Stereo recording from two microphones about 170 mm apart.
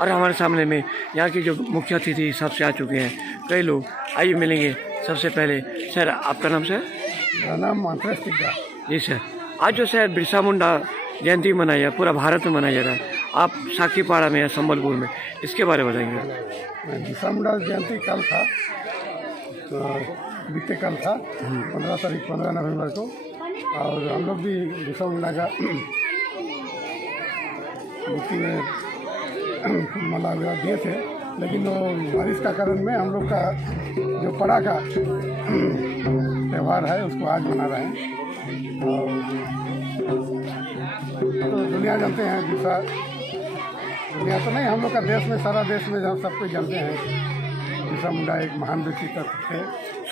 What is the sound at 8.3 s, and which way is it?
A child's voice, 35° left (ahead or behind).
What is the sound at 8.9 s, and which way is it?
Speech, 10° left (ahead or behind).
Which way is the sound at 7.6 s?
10° left (ahead or behind).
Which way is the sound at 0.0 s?
10° left (ahead or behind).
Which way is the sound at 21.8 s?
15° left (ahead or behind).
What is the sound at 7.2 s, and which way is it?
Children playing, 35° left (ahead or behind).